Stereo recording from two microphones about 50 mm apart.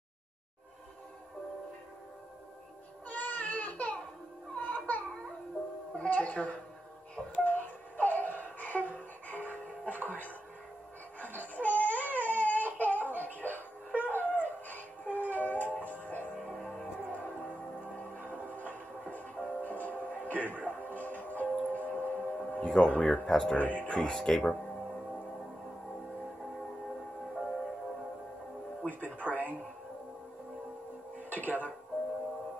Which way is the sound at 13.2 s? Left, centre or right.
Left.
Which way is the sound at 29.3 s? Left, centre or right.
Right.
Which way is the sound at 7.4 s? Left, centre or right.
Left.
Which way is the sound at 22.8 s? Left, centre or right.
Left.